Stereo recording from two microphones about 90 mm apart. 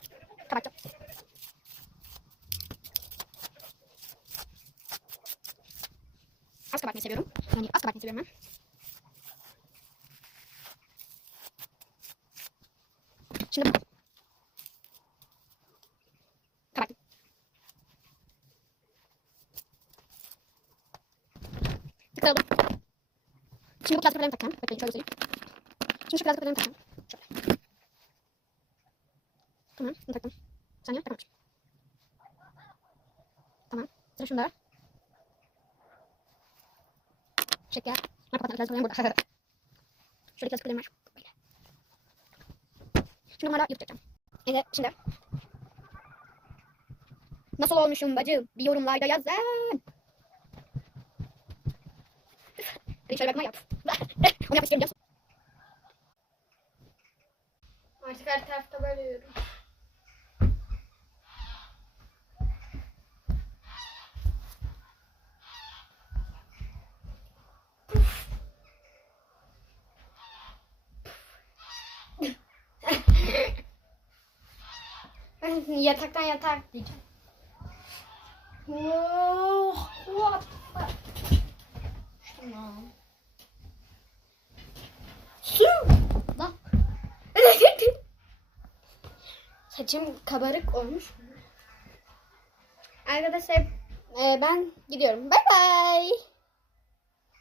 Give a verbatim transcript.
Caballo. Az kabartmayı seviyorum. Yani az kabartmayı seviyorum ben. Şimdi bu. Kabarttım. Tıkladım. Şimdi bu plastik kalemimi takacağım. Bekleyin şöyle göstereyim. Şimdi şu plastik kalemimi takacağım. Şöyle. Tamam, bunu taktım. Bir saniye, takmamışım. Tamam, sıra şunda. Şeker. Ben kapatan plastik kalem burada. Şöyle plastik kalem var. Böyle. Şimdi bunlarla yırtacağım. Evet, şimdi. Nasıl olmuşum bacım? Bir yorumlarda yazın. Hadi şöyle bakma yap. Onu yap isterim. Artık her tarafta böyle yürüyorum. Yataktan yatak diyeceğim. Oh, what? Tamam. Su. Lan. Saçım kabarık olmuş. Arkadaşlar e, ben gidiyorum. Bye bye.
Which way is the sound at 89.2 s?
65° left (ahead or behind).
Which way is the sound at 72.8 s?
15° left (ahead or behind).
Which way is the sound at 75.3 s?
30° left (ahead or behind).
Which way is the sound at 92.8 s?
25° left (ahead or behind).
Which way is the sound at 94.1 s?
45° left (ahead or behind).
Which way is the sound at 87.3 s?
30° left (ahead or behind).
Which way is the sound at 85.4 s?
90° left.